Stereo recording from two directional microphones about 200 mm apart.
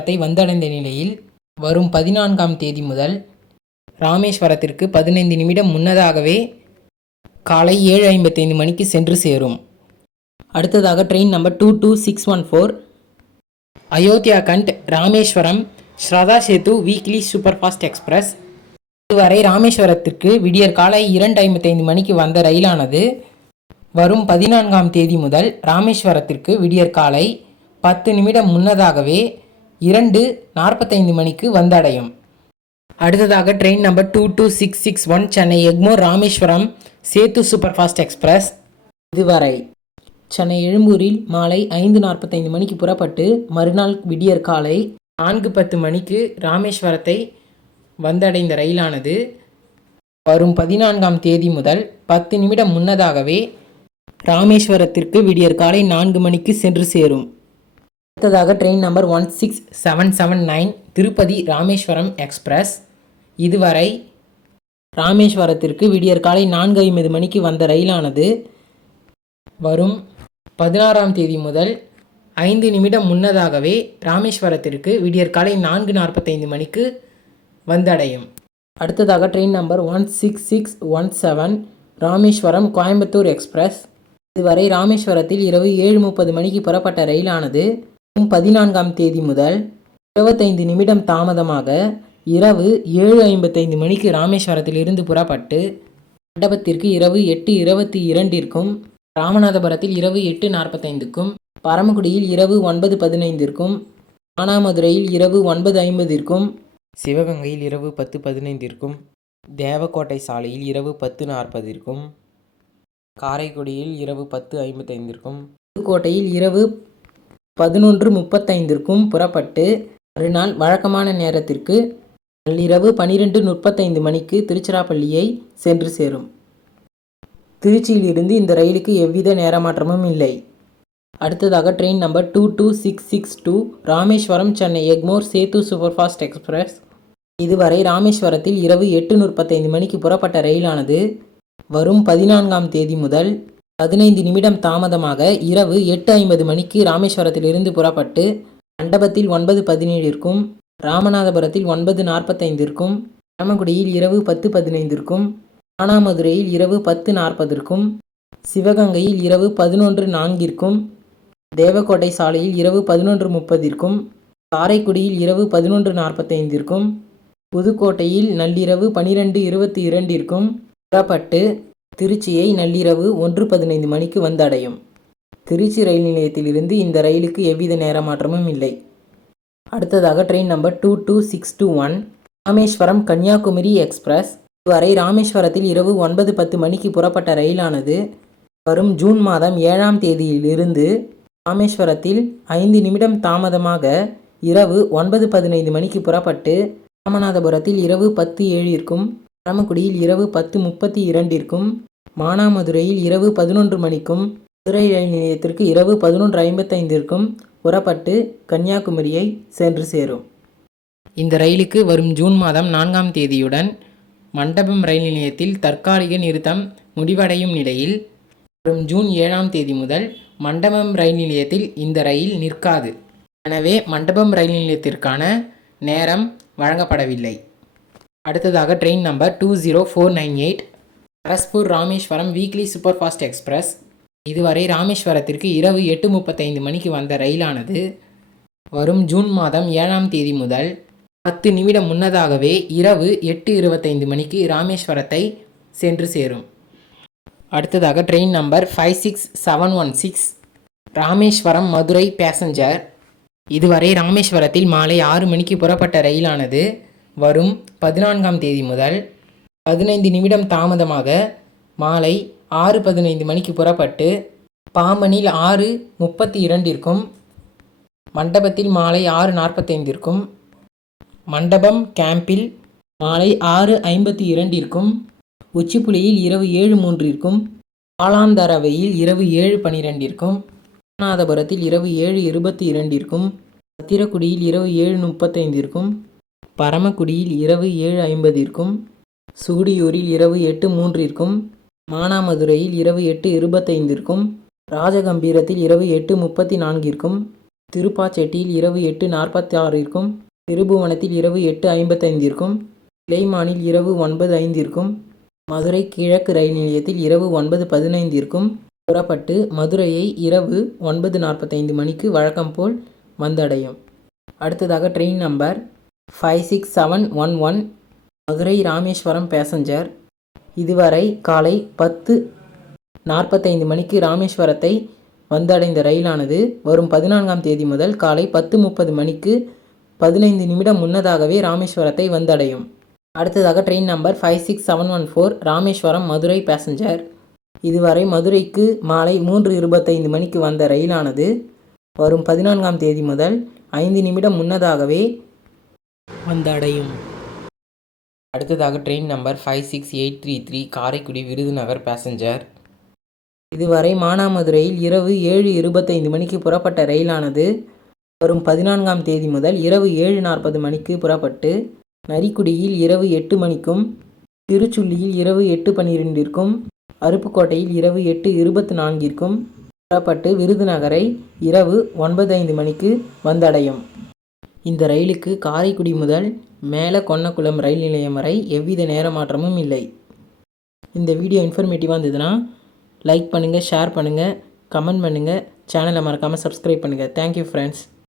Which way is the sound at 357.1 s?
10° left (ahead or behind).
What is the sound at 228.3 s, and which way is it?
Speech, 40° left (ahead or behind).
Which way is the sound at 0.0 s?
30° left (ahead or behind).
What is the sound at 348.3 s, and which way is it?
Speech, 30° left (ahead or behind).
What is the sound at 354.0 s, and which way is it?
Speech, 5° left (ahead or behind).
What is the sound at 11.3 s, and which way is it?
Speech, 35° left (ahead or behind).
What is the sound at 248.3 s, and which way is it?
A woman's voice, 25° left (ahead or behind).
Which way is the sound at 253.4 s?
45° left (ahead or behind).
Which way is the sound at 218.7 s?
30° left (ahead or behind).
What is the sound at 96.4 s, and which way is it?
Speech, 20° left (ahead or behind).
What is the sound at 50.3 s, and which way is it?
Speech, 25° left (ahead or behind).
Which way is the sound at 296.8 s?
20° left (ahead or behind).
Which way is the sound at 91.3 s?
20° left (ahead or behind).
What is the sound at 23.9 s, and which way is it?
Speech, 30° left (ahead or behind).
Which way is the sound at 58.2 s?
20° left (ahead or behind).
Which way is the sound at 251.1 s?
30° left (ahead or behind).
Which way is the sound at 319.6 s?
15° left (ahead or behind).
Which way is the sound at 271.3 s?
30° left (ahead or behind).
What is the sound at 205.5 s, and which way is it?
Speech, 15° left (ahead or behind).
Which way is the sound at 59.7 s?
45° left (ahead or behind).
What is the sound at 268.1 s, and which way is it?
Speech, 20° left (ahead or behind).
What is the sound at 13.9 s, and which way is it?
Speech, 45° left (ahead or behind).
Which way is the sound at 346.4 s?
45° left (ahead or behind).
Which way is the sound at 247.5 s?
30° left (ahead or behind).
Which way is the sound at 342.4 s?
10° left (ahead or behind).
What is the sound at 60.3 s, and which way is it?
Speech, 35° left (ahead or behind).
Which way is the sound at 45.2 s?
35° left (ahead or behind).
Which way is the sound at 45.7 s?
35° left (ahead or behind).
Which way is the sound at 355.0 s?
15° right (ahead or behind).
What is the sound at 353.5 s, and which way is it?
Speech, 15° right (ahead or behind).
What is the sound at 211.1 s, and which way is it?
Speech, 45° left (ahead or behind).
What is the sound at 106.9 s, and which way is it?
Speech, 40° left (ahead or behind).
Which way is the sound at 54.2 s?
40° left (ahead or behind).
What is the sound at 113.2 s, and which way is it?
Speech, 30° left (ahead or behind).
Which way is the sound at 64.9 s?
25° left (ahead or behind).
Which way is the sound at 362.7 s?
15° left (ahead or behind).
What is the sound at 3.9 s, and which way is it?
Speech, 35° left (ahead or behind).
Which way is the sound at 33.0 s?
50° left (ahead or behind).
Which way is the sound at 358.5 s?
10° left (ahead or behind).